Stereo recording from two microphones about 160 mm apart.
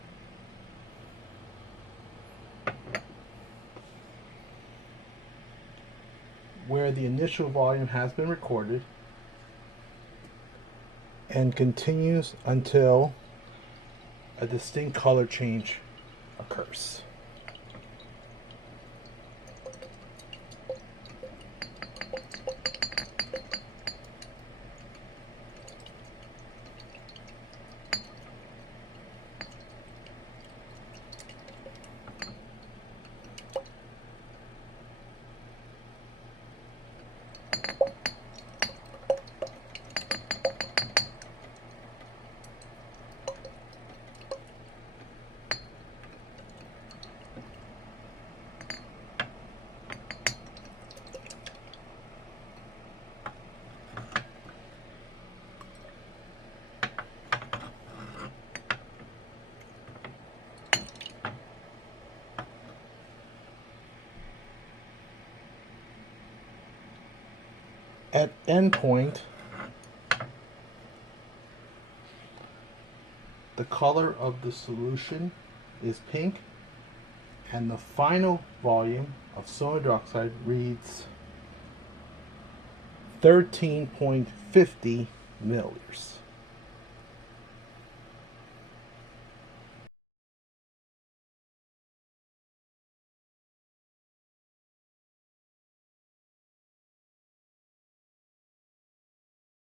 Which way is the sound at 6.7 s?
45° right (ahead or behind).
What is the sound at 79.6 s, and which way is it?
Speech, 40° right (ahead or behind).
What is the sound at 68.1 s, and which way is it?
Speech, 45° right (ahead or behind).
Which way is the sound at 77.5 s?
55° right (ahead or behind).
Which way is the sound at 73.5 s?
45° right (ahead or behind).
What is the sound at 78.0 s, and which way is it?
Speech, 45° right (ahead or behind).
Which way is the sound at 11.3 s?
70° right (ahead or behind).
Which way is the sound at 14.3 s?
45° right (ahead or behind).